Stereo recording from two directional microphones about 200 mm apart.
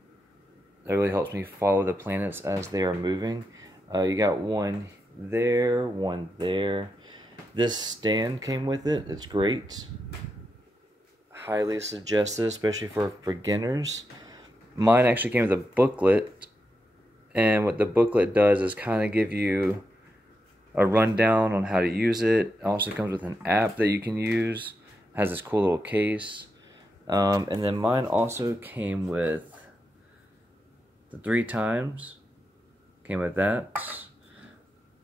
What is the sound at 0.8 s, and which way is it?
Speech, 10° right (ahead or behind).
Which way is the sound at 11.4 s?
15° right (ahead or behind).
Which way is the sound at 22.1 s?
5° right (ahead or behind).